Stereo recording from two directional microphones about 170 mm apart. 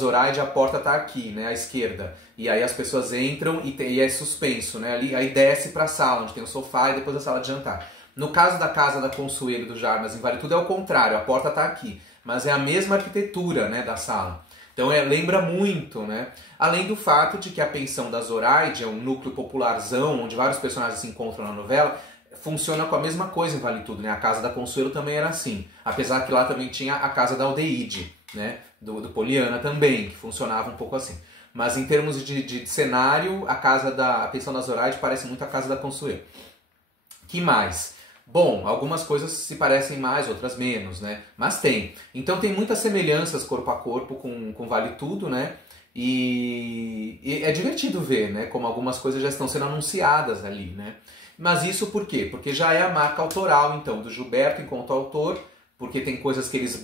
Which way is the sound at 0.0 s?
25° right (ahead or behind).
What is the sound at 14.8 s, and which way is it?
Speech, 25° right (ahead or behind).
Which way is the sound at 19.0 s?
25° right (ahead or behind).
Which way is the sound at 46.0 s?
25° right (ahead or behind).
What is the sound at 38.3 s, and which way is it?
Speech, 25° right (ahead or behind).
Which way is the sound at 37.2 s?
25° right (ahead or behind).